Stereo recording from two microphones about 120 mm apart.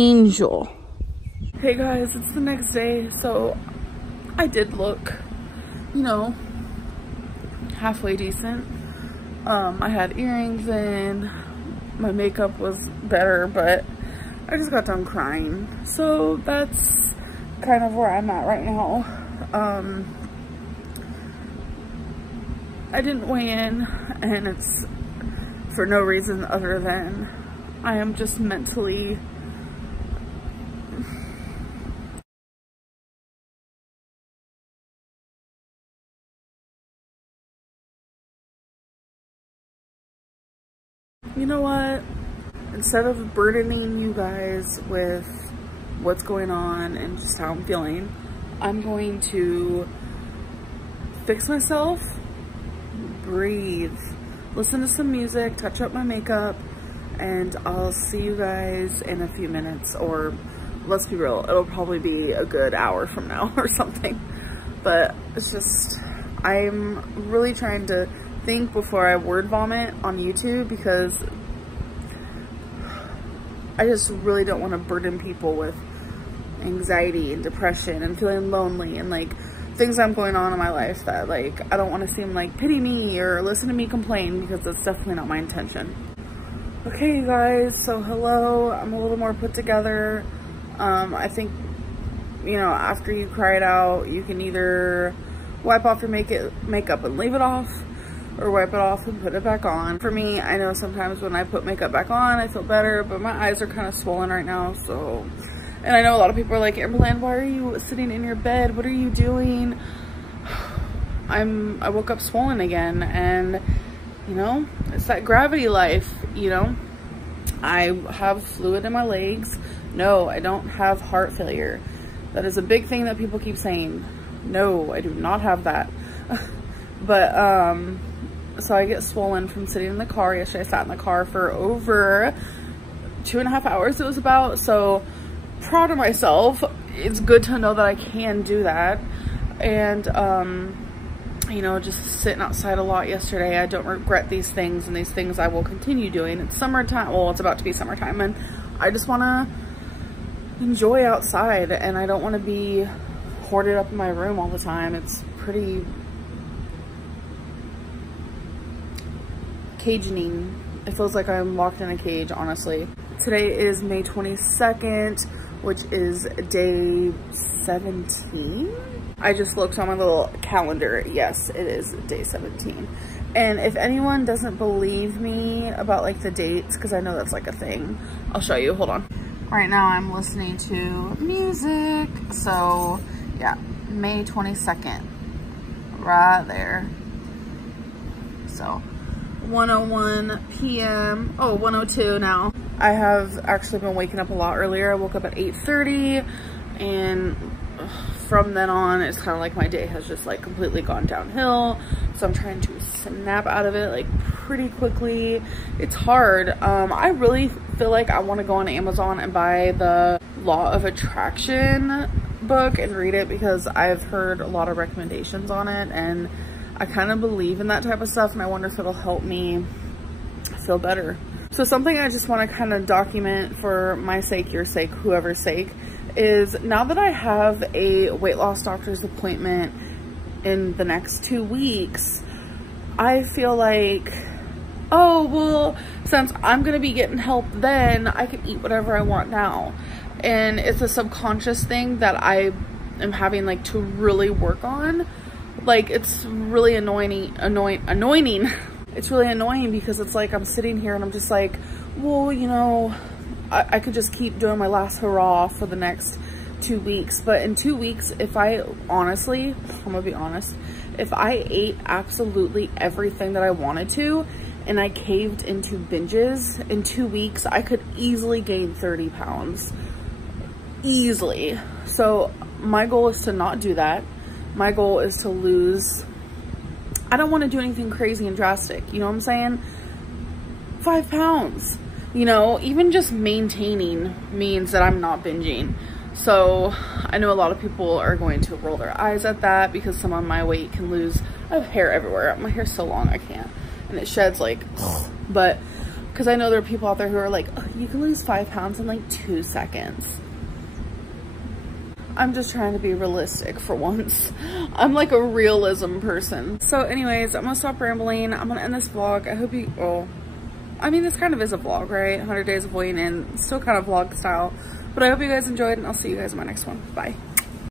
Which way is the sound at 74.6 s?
10° right (ahead or behind).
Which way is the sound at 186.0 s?
25° left (ahead or behind).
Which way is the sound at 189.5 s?
15° left (ahead or behind).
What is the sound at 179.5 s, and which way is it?
Speech, 20° left (ahead or behind).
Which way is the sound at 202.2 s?
5° right (ahead or behind).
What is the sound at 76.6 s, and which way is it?
A woman's voice, 25° right (ahead or behind).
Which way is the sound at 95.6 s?
25° right (ahead or behind).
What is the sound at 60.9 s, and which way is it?
A woman's voice, 15° right (ahead or behind).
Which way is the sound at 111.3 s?
5° right (ahead or behind).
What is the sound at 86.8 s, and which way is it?
A woman's voice, 15° right (ahead or behind).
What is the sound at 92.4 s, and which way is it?
A woman's voice, 20° right (ahead or behind).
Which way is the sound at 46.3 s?
15° right (ahead or behind).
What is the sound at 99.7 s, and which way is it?
A woman's voice, 30° right (ahead or behind).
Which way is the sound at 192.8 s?
25° right (ahead or behind).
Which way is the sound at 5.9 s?
35° right (ahead or behind).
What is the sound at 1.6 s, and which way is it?
Speech, 15° right (ahead or behind).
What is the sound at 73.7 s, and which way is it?
A woman's voice, 30° right (ahead or behind).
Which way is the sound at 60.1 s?
5° right (ahead or behind).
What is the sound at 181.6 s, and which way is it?
Music, 25° left (ahead or behind).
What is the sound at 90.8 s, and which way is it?
A woman's voice, 25° right (ahead or behind).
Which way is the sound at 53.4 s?
20° right (ahead or behind).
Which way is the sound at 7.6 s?
10° right (ahead or behind).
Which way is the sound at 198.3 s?
5° right (ahead or behind).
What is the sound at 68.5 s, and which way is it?
A woman's voice, 20° right (ahead or behind).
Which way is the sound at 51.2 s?
15° right (ahead or behind).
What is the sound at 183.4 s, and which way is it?
Speech, 30° left (ahead or behind).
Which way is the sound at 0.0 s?
45° left (ahead or behind).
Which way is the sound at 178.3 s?
10° right (ahead or behind).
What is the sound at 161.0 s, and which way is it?
A woman's voice, 25° right (ahead or behind).